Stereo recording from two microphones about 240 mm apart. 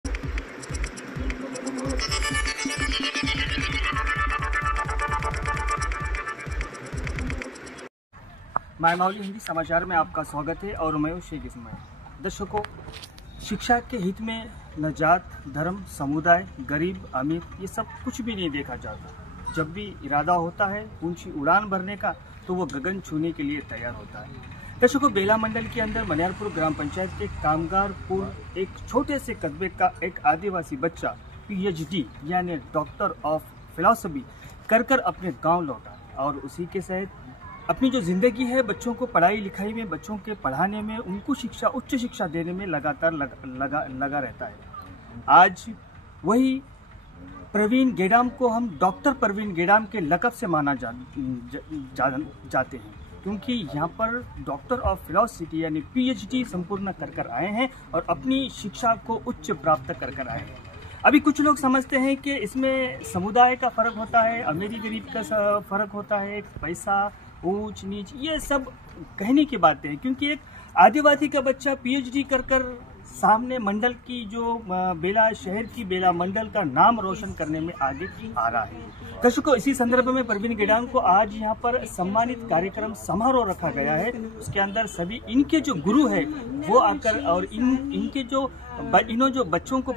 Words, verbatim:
My माऊली हिंदी समाचार में आपका स्वागत है और मैं हूं शेख इस्माइल। दर्शकों, शिक्षा के हित में न जात, धर्म, समुदाय, गरीब, अमीर ये सब कुछ भी नहीं देखा जाता। जब भी इरादा होता है ऊंची उड़ान भरने का तो वो गगन छूने के लिए तैयार होता है। दर्शकों, बेला मंडल के अंदर मनियारपुर ग्राम पंचायत के कामगारपुर एक छोटे से कस्बे का एक आदिवासी बच्चा पीएचडी यानी डॉक्टर ऑफ फिलॉसफी कर कर अपने गाँव लौटा और उसी के साथ अपनी जो ज़िंदगी है बच्चों को पढ़ाई लिखाई में, बच्चों के पढ़ाने में, उनको शिक्षा, उच्च शिक्षा देने में लगातार लग, लगा लगा रहता है। आज वही प्रवीण गेडाम को हम डॉक्टर प्रवीण गेडाम के लक़ब से माना जा, जा, जाते हैं क्योंकि यहाँ पर डॉक्टर ऑफ फिलॉसफी यानी पीएचडी संपूर्ण कर कर आए हैं और अपनी शिक्षा को उच्च प्राप्त कर कर आए हैं। अभी कुछ लोग समझते हैं कि इसमें समुदाय का फ़र्क होता है, अमीरी गरीब का फ़र्क होता है, पैसा, ऊंच नीच, ये सब कहने की बातें हैं क्योंकि एक आदिवासी का बच्चा पीएचडी कर कर सामने मंडल की जो बेला शहर की बेला मंडल का नाम रोशन करने में आगे आ रहा है। दर्शकों, इसी संदर्भ में प्रवीण गेडाम को आज यहाँ पर सम्मानित कार्यक्रम समारोह रखा गया है। उसके अंदर सभी इनके जो गुरु है वो आकर और इन इनके जो इन्हों जो बच्चों को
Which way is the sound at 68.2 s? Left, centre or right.
Left.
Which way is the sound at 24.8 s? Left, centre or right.
Left.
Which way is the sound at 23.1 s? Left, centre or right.
Centre.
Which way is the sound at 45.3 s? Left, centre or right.
Left.